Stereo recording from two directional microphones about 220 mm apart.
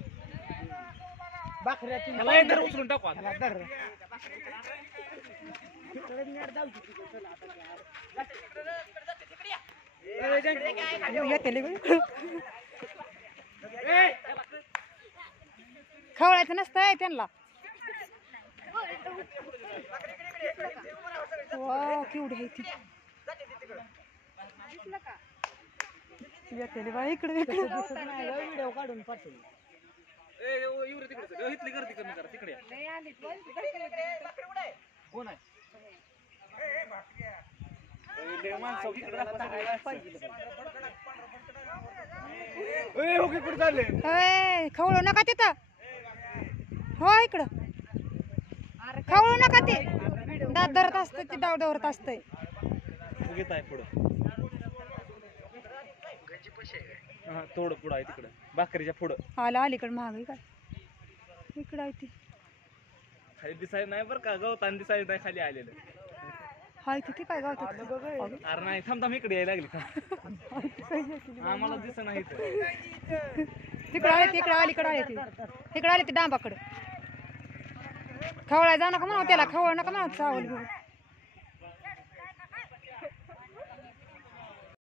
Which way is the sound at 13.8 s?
50° left (ahead or behind).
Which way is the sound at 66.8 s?
Centre (ahead or behind).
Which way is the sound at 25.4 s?
5° left (ahead or behind).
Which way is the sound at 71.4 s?
40° left (ahead or behind).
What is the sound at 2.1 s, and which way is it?
Speech, 55° left (ahead or behind).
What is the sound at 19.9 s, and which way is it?
Speech, 5° left (ahead or behind).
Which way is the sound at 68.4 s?
40° left (ahead or behind).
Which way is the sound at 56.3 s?
45° left (ahead or behind).